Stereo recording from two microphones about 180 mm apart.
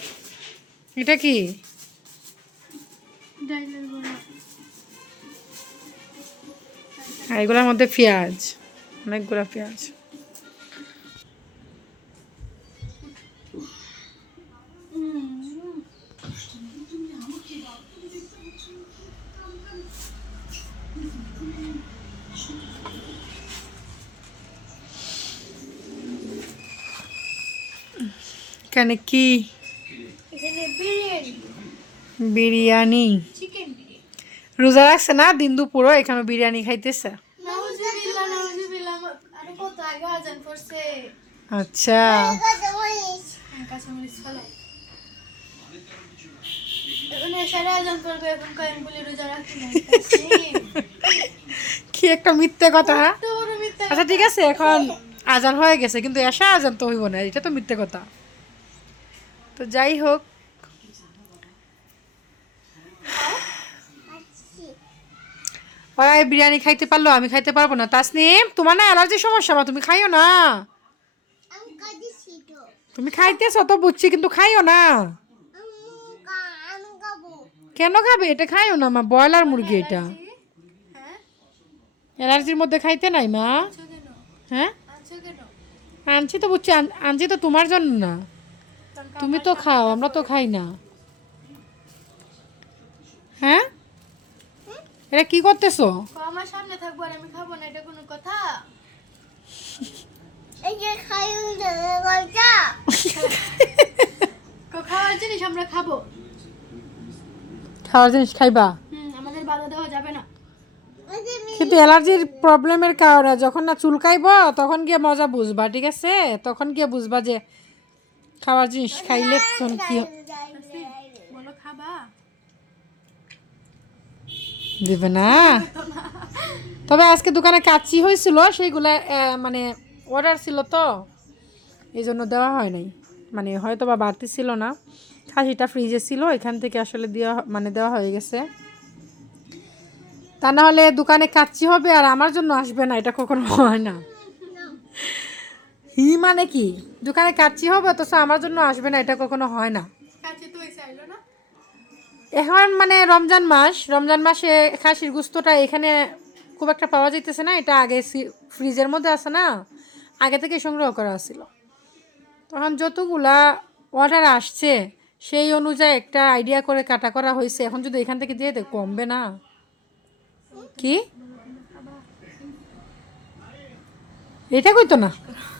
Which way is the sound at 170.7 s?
25° left (ahead or behind).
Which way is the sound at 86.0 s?
35° left (ahead or behind).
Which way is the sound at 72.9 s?
35° left (ahead or behind).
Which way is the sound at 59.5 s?
10° left (ahead or behind).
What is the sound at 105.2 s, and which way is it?
Speech, centre (ahead or behind).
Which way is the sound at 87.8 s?
45° left (ahead or behind).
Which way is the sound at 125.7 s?
15° right (ahead or behind).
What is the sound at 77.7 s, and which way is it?
Speech, 45° left (ahead or behind).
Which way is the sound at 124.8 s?
35° left (ahead or behind).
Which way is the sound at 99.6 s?
35° left (ahead or behind).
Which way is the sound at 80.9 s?
20° right (ahead or behind).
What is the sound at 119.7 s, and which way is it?
A child's voice, 10° left (ahead or behind).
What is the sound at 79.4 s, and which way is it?
A woman's voice, 40° left (ahead or behind).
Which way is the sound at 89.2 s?
40° left (ahead or behind).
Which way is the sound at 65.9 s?
25° left (ahead or behind).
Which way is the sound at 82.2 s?
40° left (ahead or behind).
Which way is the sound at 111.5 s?
25° left (ahead or behind).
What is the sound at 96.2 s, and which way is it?
A woman's voice, 15° right (ahead or behind).